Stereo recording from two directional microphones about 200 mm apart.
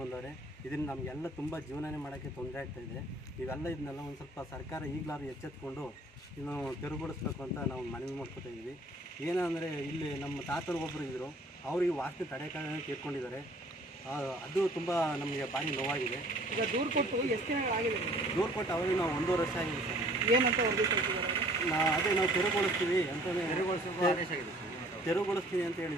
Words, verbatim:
ಅಂದರೆ ಇದರಿಂದ ನಮಗೆಲ್ಲ ತುಂಬ ಜೀವನನೇ ಮಾಡೋಕ್ಕೆ ತೊಂದರೆ ಆಗ್ತಾಯಿದೆ. ಇವೆಲ್ಲ ಇದನ್ನೆಲ್ಲ ಒಂದು ಸ್ವಲ್ಪ ಸರ್ಕಾರ ಈಗಲಾದ್ರೂ ಎಚ್ಚೆತ್ಕೊಂಡು ಇನ್ನು ತೆರವುಗೊಳಿಸ್ಬೇಕು ಅಂತ ನಾವು ಮನವಿ ಮಾಡ್ಕೊತಾ ಇದ್ದೀವಿ. ಏನಂದರೆ ಇಲ್ಲಿ ನಮ್ಮ ತಾತರು ಒಬ್ಬರು ಇದ್ದರು, ಅವರಿಗೆ ವಾಸನೆ ತಡೆಯಕ್ಕಾಗದೇ ತೀರ್ಕೊಂಡಿದ್ದಾರೆ. ಅದು ತುಂಬ ನಮಗೆ ಭಾರಿ ನೋವಾಗಿದೆ. ಈಗ ದೂರು ಕೊಟ್ಟು ಎಷ್ಟು ದಿನಗಳಾಗಿದೆ? ದೂರು ಕೊಟ್ಟು ಅವರಿಗೆ ನಾವು ಒಂದೂವರೆ ವರ್ಷ ಆಗಿದೆ ಸರ್. ಏನಂತ ಅವ್ರಿಗೆ ನಾ ಅದೇ ನಾವು ತೆರವುಗೊಳಿಸ್ತೀವಿ ಅಂತಲೇ ತೆರವುಗೊಳಿಸೋ ಆದೇಶ ಆಗಿದೆ ತೆರವುಗೊಳಿಸ್ತೀವಿ ಅಂತ ಹೇಳಿ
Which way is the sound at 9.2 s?
15° left (ahead or behind).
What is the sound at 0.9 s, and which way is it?
A man's voice, 10° left (ahead or behind).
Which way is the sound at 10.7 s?
15° left (ahead or behind).